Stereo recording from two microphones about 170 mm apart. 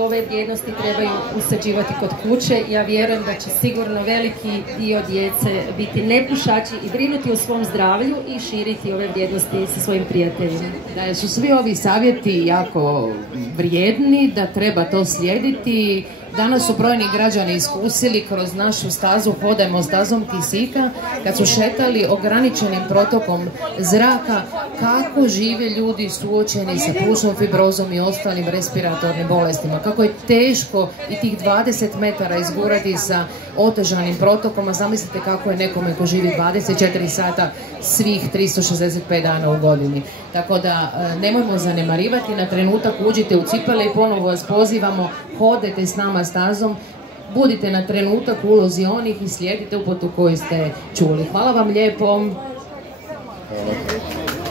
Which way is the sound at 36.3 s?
60° right (ahead or behind).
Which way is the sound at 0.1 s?
60° right (ahead or behind).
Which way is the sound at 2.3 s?
60° right (ahead or behind).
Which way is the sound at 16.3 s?
60° right (ahead or behind).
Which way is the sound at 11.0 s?
60° right (ahead or behind).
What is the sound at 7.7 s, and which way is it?
A woman's voice, 60° right (ahead or behind).